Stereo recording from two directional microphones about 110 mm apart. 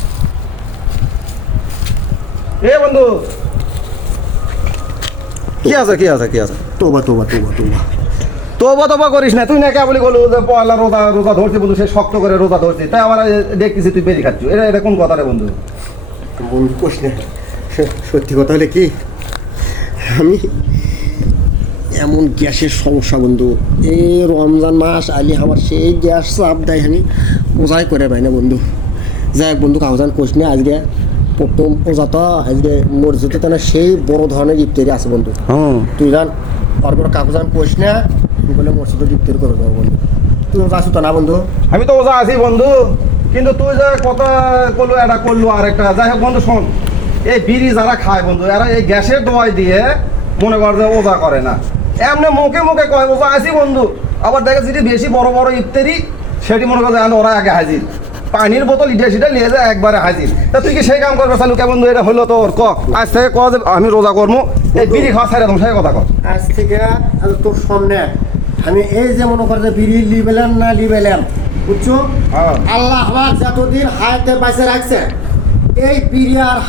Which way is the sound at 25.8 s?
45° right (ahead or behind).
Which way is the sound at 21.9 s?
45° right (ahead or behind).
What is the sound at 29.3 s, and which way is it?
Speech, 40° right (ahead or behind).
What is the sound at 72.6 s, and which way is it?
Speech, 35° right (ahead or behind).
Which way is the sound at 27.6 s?
40° right (ahead or behind).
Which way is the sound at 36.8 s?
35° right (ahead or behind).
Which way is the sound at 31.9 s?
50° right (ahead or behind).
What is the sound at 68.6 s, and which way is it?
Speech, 35° right (ahead or behind).